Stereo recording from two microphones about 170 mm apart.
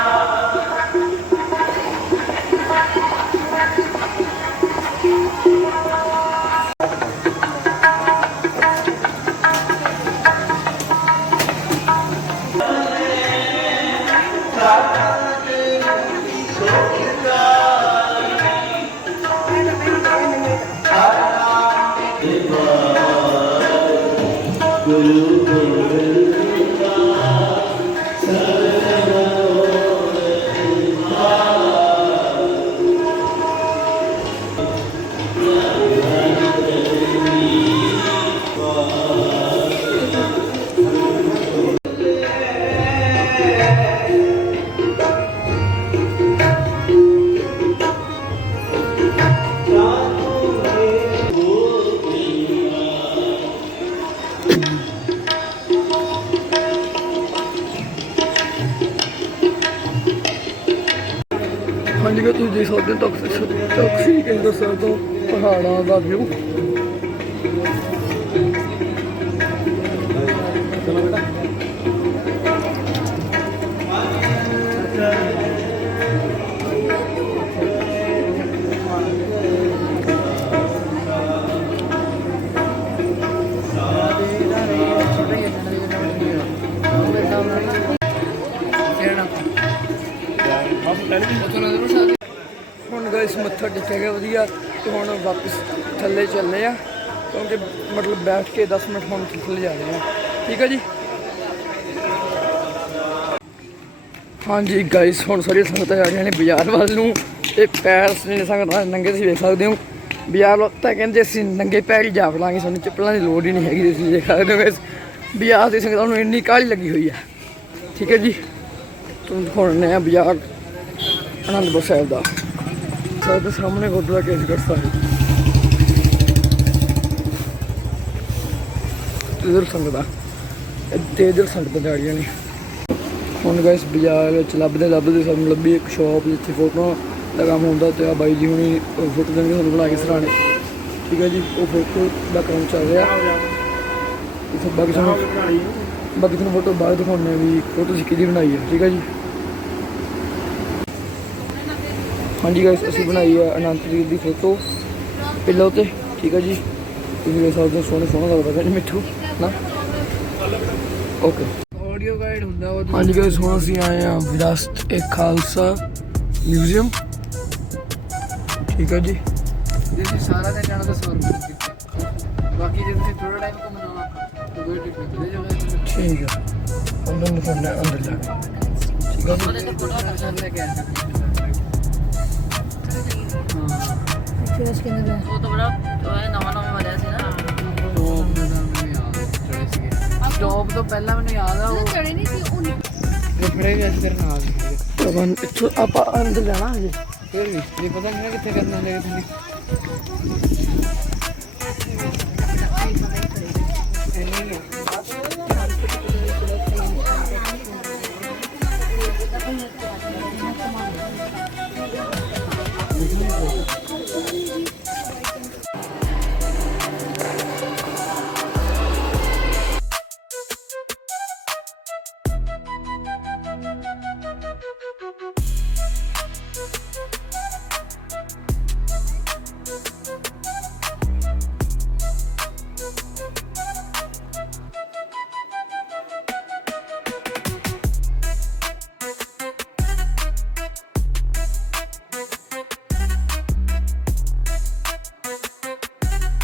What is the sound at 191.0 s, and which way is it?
Speech, centre (ahead or behind).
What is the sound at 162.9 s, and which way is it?
Music, centre (ahead or behind).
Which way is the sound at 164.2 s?
Centre (ahead or behind).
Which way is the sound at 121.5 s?
Centre (ahead or behind).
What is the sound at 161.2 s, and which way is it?
Speech, 10° left (ahead or behind).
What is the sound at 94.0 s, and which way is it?
Speech, centre (ahead or behind).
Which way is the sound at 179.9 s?
Centre (ahead or behind).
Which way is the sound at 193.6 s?
60° right (ahead or behind).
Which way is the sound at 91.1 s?
60° right (ahead or behind).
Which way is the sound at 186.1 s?
5° left (ahead or behind).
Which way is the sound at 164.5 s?
20° right (ahead or behind).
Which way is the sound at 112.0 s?
Centre (ahead or behind).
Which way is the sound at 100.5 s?
Centre (ahead or behind).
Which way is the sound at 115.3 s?
5° right (ahead or behind).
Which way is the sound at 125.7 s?
60° right (ahead or behind).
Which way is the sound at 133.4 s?
5° right (ahead or behind).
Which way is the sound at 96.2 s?
5° right (ahead or behind).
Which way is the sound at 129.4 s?
5° left (ahead or behind).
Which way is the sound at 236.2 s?
Centre (ahead or behind).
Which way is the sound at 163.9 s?
20° right (ahead or behind).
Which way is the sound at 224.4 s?
Centre (ahead or behind).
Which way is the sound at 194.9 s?
Centre (ahead or behind).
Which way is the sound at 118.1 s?
10° right (ahead or behind).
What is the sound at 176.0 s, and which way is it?
Music, centre (ahead or behind).